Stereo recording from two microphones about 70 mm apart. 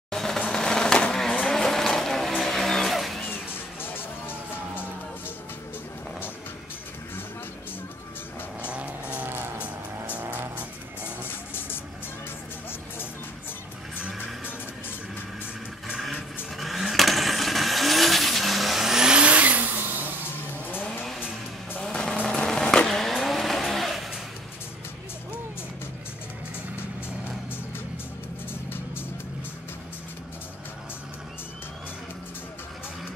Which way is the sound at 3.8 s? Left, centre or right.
Left.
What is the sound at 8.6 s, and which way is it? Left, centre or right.
Vehicle, centre.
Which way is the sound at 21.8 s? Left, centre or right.
Centre.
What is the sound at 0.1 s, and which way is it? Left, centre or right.
Vehicle, centre.